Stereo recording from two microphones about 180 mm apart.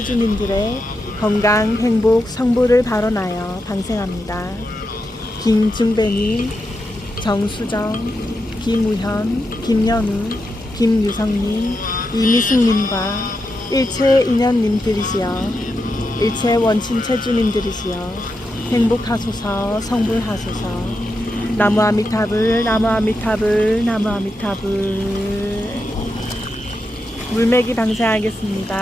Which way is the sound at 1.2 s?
15° left (ahead or behind).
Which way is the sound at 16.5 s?
20° left (ahead or behind).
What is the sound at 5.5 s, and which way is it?
A woman's voice, 25° left (ahead or behind).